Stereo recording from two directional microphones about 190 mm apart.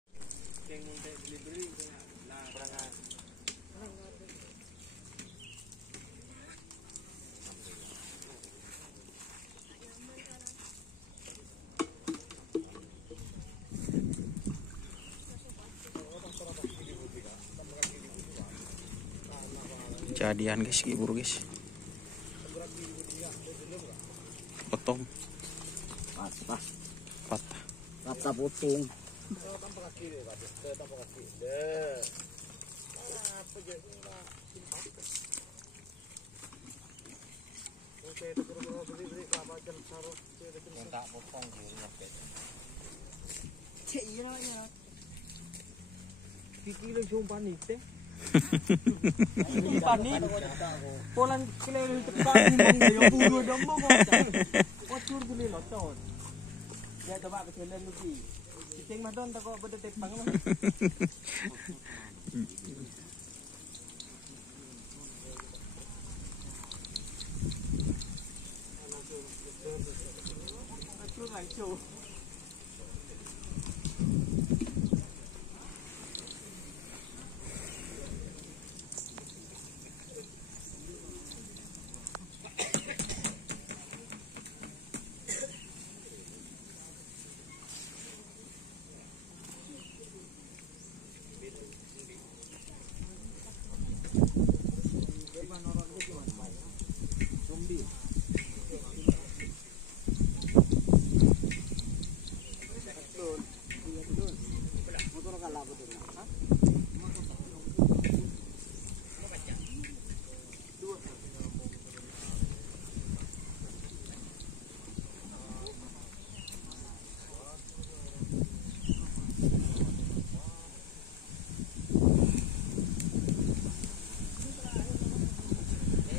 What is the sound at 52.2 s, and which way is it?
Speech, 5° right (ahead or behind).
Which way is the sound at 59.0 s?
15° right (ahead or behind).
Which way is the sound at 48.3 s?
5° right (ahead or behind).